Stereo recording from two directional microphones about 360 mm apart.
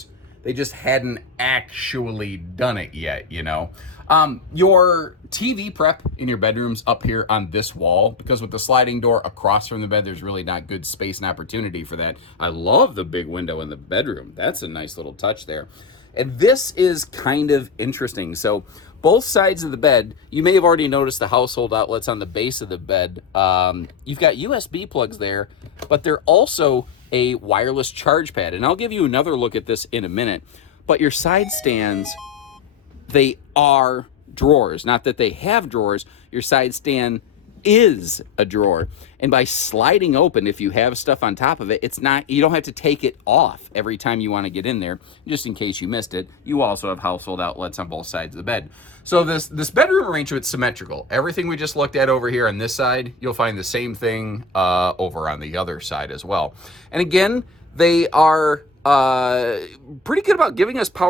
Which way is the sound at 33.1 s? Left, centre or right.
Centre.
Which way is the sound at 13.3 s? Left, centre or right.
Centre.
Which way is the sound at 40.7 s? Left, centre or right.
Centre.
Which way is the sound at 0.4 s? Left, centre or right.
Centre.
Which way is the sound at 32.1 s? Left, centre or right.
Centre.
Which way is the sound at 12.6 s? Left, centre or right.
Left.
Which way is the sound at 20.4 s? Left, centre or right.
Centre.